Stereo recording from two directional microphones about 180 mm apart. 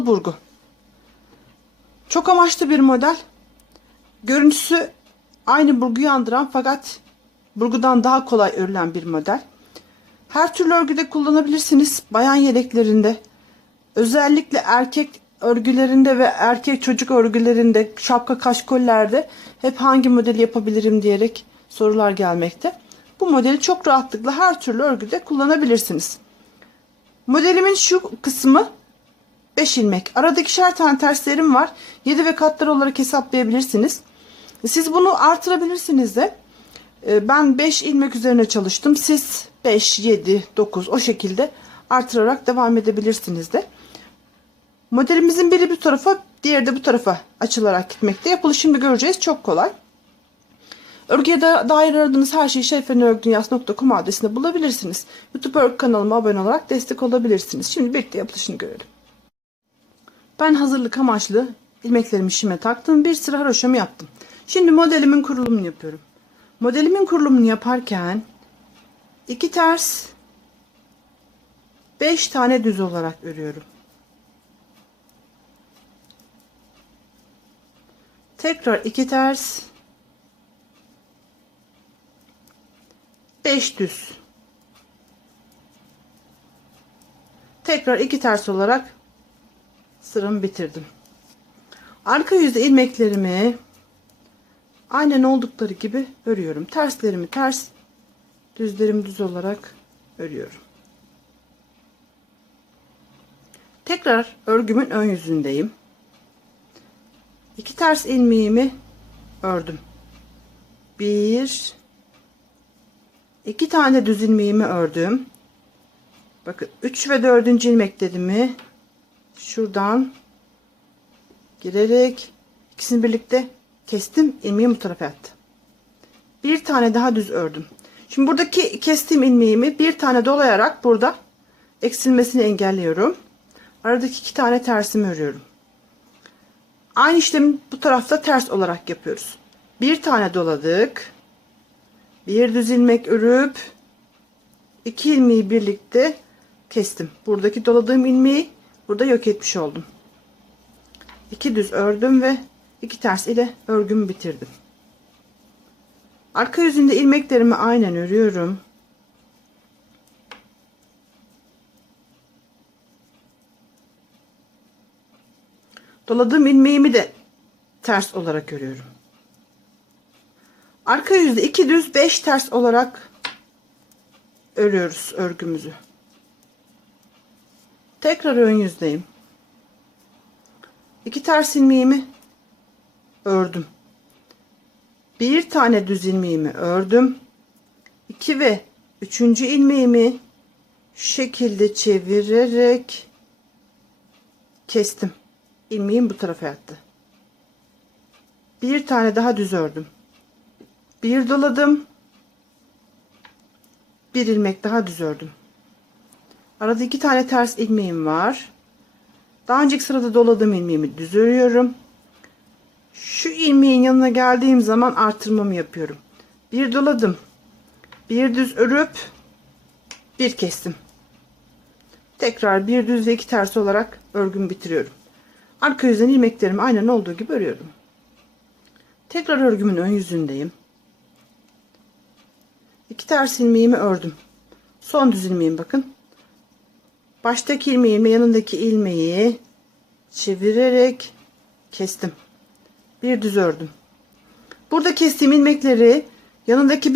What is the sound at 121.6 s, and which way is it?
A woman's voice, 20° left (ahead or behind).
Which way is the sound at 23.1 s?
25° left (ahead or behind).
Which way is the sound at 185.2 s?
15° left (ahead or behind).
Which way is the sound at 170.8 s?
15° left (ahead or behind).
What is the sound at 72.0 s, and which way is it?
Speech, 15° left (ahead or behind).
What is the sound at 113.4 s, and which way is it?
A woman's voice, 15° left (ahead or behind).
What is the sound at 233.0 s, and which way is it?
A woman's voice, 20° left (ahead or behind).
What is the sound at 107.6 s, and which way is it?
Speech, 10° left (ahead or behind).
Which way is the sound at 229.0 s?
15° left (ahead or behind).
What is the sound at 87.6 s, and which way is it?
Speech, 15° left (ahead or behind).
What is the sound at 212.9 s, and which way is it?
Speech, 15° left (ahead or behind).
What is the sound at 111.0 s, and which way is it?
Speech, 10° left (ahead or behind).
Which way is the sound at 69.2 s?
15° left (ahead or behind).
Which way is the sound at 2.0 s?
25° left (ahead or behind).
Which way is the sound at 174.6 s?
15° left (ahead or behind).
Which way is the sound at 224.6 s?
15° left (ahead or behind).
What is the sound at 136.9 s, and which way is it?
Speech, 15° left (ahead or behind).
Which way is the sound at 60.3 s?
20° left (ahead or behind).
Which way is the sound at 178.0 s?
15° left (ahead or behind).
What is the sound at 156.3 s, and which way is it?
Speech, 15° left (ahead or behind).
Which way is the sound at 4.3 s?
25° left (ahead or behind).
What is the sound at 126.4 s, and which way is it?
A woman's voice, 15° left (ahead or behind).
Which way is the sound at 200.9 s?
15° left (ahead or behind).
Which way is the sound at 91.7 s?
15° left (ahead or behind).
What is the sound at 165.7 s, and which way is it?
Speech, 15° left (ahead or behind).